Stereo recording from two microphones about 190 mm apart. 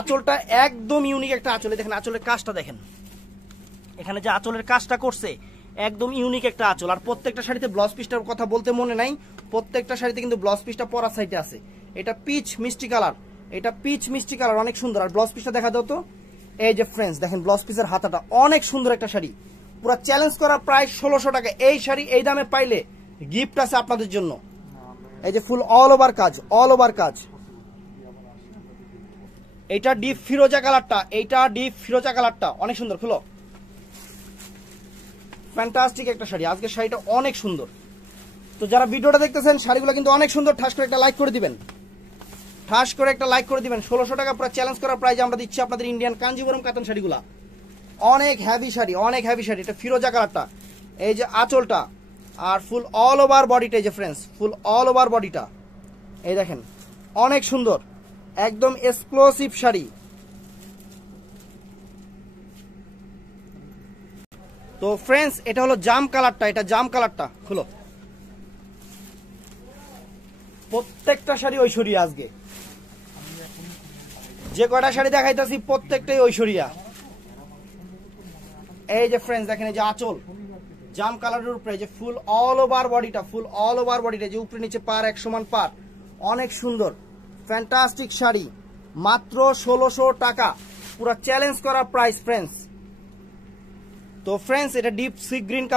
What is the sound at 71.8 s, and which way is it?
Speech, 15° left (ahead or behind).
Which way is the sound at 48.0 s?
15° right (ahead or behind).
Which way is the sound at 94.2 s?
Centre (ahead or behind).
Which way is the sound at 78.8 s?
10° left (ahead or behind).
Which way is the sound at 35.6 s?
10° left (ahead or behind).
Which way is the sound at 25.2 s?
15° left (ahead or behind).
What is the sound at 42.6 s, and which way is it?
Speech, centre (ahead or behind).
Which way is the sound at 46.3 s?
50° left (ahead or behind).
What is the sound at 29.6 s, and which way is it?
Speech, 5° left (ahead or behind).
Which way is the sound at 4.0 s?
5° left (ahead or behind).